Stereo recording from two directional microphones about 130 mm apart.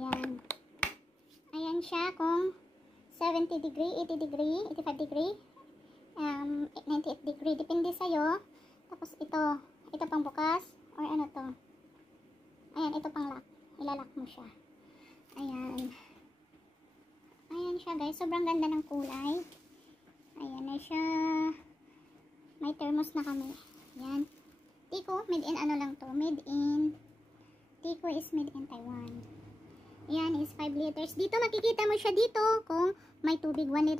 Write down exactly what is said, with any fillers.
Ayan. Ayan siya kung seventy degree, eighty degree, eighty-five degree, um, ninety-eight degree. Depende sa'yo. Tapos ito, ito pang bukas, or ano to. Ayan, ito pang lock. Ilalak mo siya. Ayan. Ayan siya guys. Sobrang ganda ng kulay. Ayan na siya. May thermos na kami. Ayan. Tico, made in ano lang to. Made in, Tico is made in Taiwan. Ayan is five liters. Dito makikita mo siya dito kung may tubig. one liter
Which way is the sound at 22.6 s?
15° left (ahead or behind).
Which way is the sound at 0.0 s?
10° left (ahead or behind).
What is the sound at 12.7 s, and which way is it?
Speech, 5° left (ahead or behind).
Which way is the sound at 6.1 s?
5° left (ahead or behind).